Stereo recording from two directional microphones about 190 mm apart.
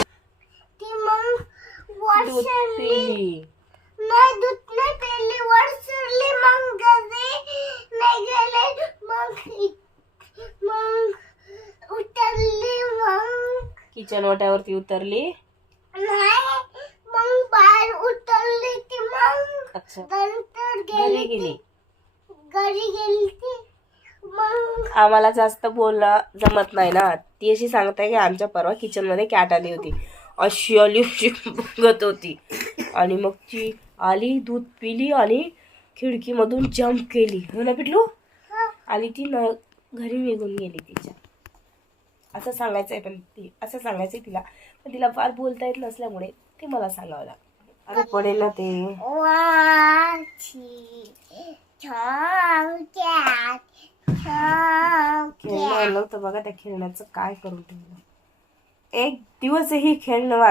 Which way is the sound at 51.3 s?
5° right (ahead or behind).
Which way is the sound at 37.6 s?
20° left (ahead or behind).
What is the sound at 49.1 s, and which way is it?
A woman's voice, 5° right (ahead or behind).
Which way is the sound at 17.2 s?
Centre (ahead or behind).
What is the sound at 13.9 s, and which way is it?
Speech, 20° right (ahead or behind).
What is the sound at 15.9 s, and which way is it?
Babbling, 15° right (ahead or behind).